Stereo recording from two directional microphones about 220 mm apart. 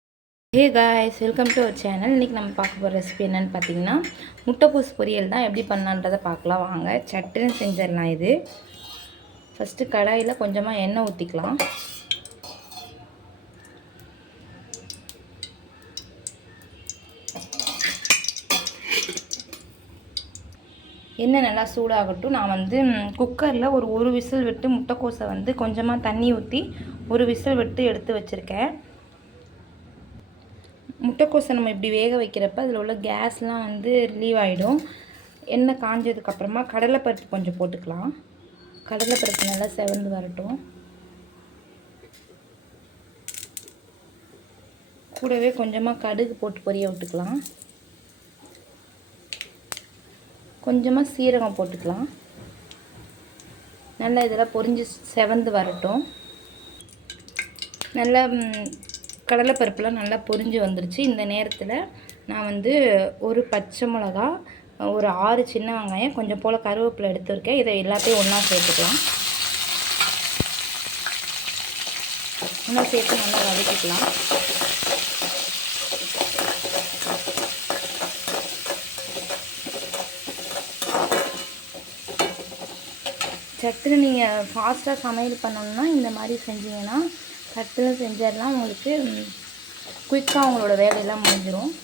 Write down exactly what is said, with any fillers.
Hey guys, welcome to our channel. இன்றைக்கி நம்ம பார்க்க போகிற ரெசிபி என்னென்னு பார்த்தீங்கன்னா முட்டைக்கோஸ் பொரியல் தான். எப்படி பண்ணலான்றதை பார்க்கலாம் வாங்க. சட்டுன்னு செஞ்சிடலாம். இது ஃபஸ்ட்டு கடாயில் கொஞ்சமாக எண்ணெய் ஊற்றிக்கலாம். எண்ணெய் நல்லா சூடாகட்டும். நான் வந்து குக்கரில் ஒரு ஒரு விசில் விட்டு முட்டைக்கோஸை வந்து கொஞ்சமாக தண்ணி ஊற்றி ஒரு விசில் விட்டு எடுத்து வச்சுருக்கேன். முட்டைக்கோஸை நம்ம இப்படி வேக வைக்கிறப்ப அதில் உள்ள கேஸ்லாம் வந்து ரிலீவ் ஆகிடும். எண்ணெய் காஞ்சதுக்கப்புறமா கடலைப்பருப்பு கொஞ்சம் போட்டுக்கலாம். கடலைப்பருப்பு நல்லா செவந்து வரட்டும். கூடவே கொஞ்சமாக கடுகு போட்டு பொரிய விட்டுக்கலாம். கொஞ்சமாக சீரகம் போட்டுக்கலாம். நல்லா இதெல்லாம் பொரிஞ்சு செவந்து வரட்டும். நல்லா கடலைப்பருப்புலாம் நல்லா பொரிஞ்சு வந்துருச்சு. இந்த நேரத்தில் நான் வந்து ஒரு பச்சை மிளகா, ஒரு ஆறு சின்ன வெங்காயம், கொஞ்சம் போல் கருவேப்பிலை எடுத்துருக்கேன். இதை எல்லாத்தையும் ஒன்றா சேர்த்துக்கலாம். ஒன்றா சேர்த்து நல்லா வதக்கிக்கலாம். சட்டுன்னு நீங்கள் ஃபாஸ்ட்டாக சமையல் பண்ணணுன்னா இந்த மாதிரி செஞ்சிங்கன்னா சட்டுன்னு செஞ்சிடலாம். உங்களுக்கு குயிக்காக உங்களோட வேலையெல்லாம் முடிஞ்சிடும்.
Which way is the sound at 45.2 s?
30° right (ahead or behind).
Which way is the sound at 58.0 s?
20° right (ahead or behind).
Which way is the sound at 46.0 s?
20° right (ahead or behind).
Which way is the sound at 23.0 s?
5° right (ahead or behind).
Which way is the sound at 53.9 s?
20° right (ahead or behind).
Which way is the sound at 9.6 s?
25° right (ahead or behind).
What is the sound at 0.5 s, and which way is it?
A woman's voice, 35° right (ahead or behind).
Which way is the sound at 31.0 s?
30° right (ahead or behind).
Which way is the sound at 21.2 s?
25° right (ahead or behind).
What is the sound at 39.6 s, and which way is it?
A woman's voice, 20° right (ahead or behind).